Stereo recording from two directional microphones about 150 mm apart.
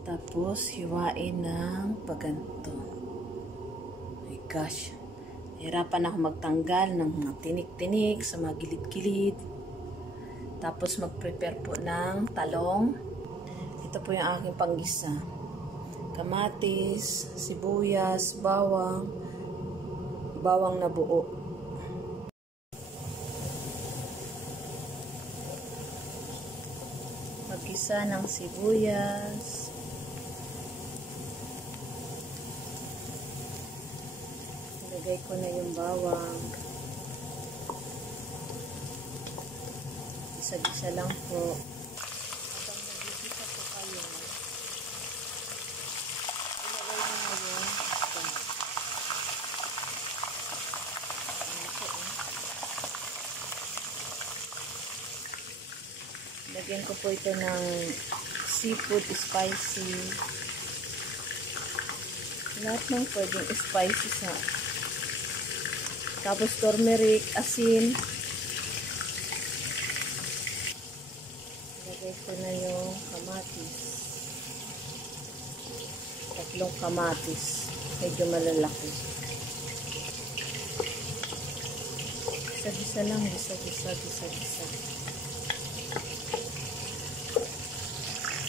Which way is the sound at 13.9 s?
20° right (ahead or behind).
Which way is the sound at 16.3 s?
40° right (ahead or behind).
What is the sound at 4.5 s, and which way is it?
Speech, 5° right (ahead or behind).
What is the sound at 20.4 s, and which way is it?
A woman's voice, 25° right (ahead or behind).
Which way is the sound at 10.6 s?
Centre (ahead or behind).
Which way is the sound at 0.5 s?
10° right (ahead or behind).